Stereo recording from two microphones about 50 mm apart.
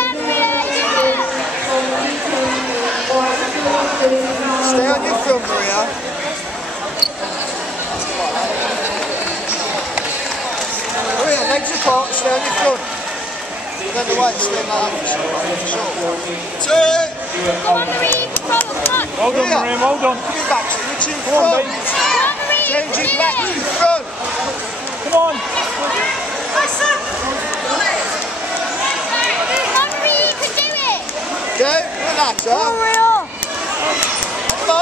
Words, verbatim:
Stay on your film, Maria. Maria, legs apart, stay on your front. Then the white stay like that. Two. Come on, Maria, hold on, Maria, hold on. Come back to the two front. Change it back to the front. Come on. Come on, Maria, you can do it. Okay, relax, huh?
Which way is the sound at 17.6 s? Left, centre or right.
Left.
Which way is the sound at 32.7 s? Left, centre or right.
Left.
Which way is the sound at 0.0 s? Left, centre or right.
Left.